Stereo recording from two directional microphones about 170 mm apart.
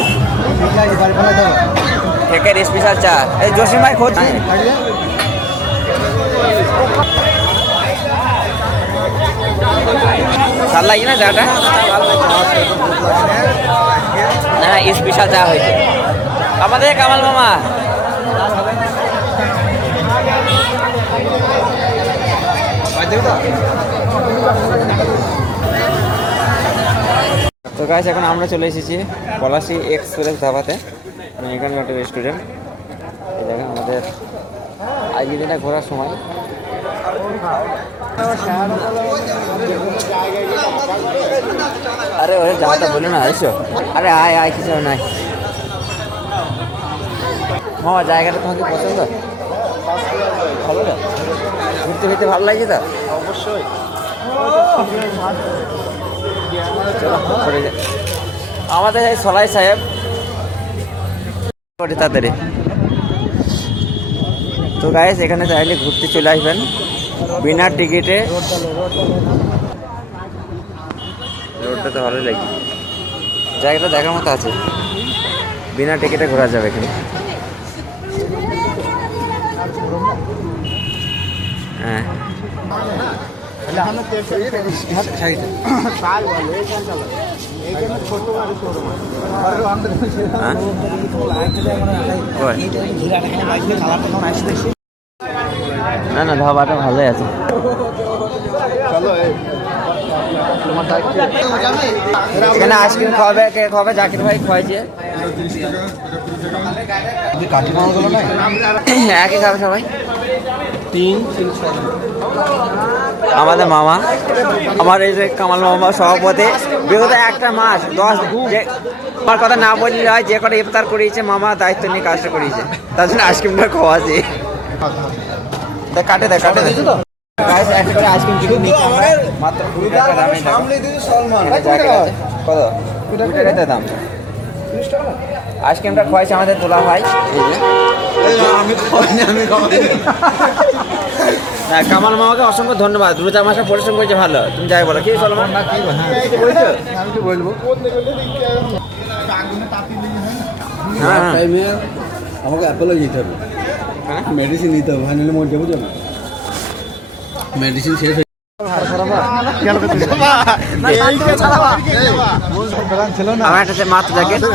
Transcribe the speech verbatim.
Paket special চা এই জসিমাই খোঁজ ভাল লাগে না চাটা না স্পেশাল চা হয়েছে আমাদের কামাল মামা তো গাইস এখন আমরা চলে এসেছি পলাশী এক্সপ্রেস ধাবাতে এখানে একটা রেস্টুরেন্ট দেখেন আমাদের আজকে দিনটা ঘোরার সময় আরে ওরে যাওয়াটা বলে না এসো আরে আয় আয় কিছু নাই মামা জায়গাটা তোমাকে পছন্দ ভালো না ঘুরতে ফিরতে ভালো লাগছে তো অবশ্যই আমাদের এই সলাই সাহেব তাড়াতাড়ি তো গাইস এখানে চাইলে ঘুরতে চলে আসবেন বিনা টিকিটে রোডটা তো ভালোই লাগে জায়গাটা দেখার মতো আছে বিনা টিকিটে ঘোরা যাবে এখানে হ্যাঁ না না ধাবাটা ভালোই আছে এখানে আইসক্রিম খাওয়াবে কে খাওয়াবে জাকির ভাই খাওয়াইছে একই খাবে সবাই তিন আমাদের মামা আমার এই যে কামাল মামা সভাপতি বিগত একটা মাস দশ আমার কথা না বললে হয় যে কটা ইফতার করিয়েছে মামা দায়িত্ব নিয়ে কাজটা করিয়েছে তার জন্য আইসক্রিমটা খাওয়াছি দেখ কাটে দেখ কাটে দেখ একটা করে আইসক্রিম কিনে নিচ্ছি আমরা মাত্র কুড়ি টাকা দামে কত কুড়ি টাকা দাম আইসক্রিমটা খাওয়াইছে আমাদের তোলা ভাই আমি আমি কামাল মামাকে অসংখ্য ধন্যবাদ রোজা মাসে পরিশ্রম করেছে ভালো তুমি যাই বলো কি সলমান আমি কি বলবো আমাকে অ্যাপেলও যেতে হবে হ্যাঁ মেডিসিন নিতে হবে ফাইনালি মরে যাবো না মেডিসিন শেষ হয়ে মাত্র দেখে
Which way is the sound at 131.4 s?
15° left (ahead or behind).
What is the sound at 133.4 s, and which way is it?
Speech, 20° left (ahead or behind).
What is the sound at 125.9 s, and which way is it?
A man's voice, 15° left (ahead or behind).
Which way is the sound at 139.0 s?
25° left (ahead or behind).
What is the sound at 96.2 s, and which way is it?
Speech, 5° left (ahead or behind).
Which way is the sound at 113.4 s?
15° left (ahead or behind).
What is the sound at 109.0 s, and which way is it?
Speech, 5° left (ahead or behind).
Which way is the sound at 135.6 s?
15° left (ahead or behind).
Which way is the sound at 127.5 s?
20° left (ahead or behind).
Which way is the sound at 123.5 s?
10° left (ahead or behind).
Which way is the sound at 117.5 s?
15° left (ahead or behind).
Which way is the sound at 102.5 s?
20° left (ahead or behind).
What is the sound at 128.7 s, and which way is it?
Speech, 50° left (ahead or behind).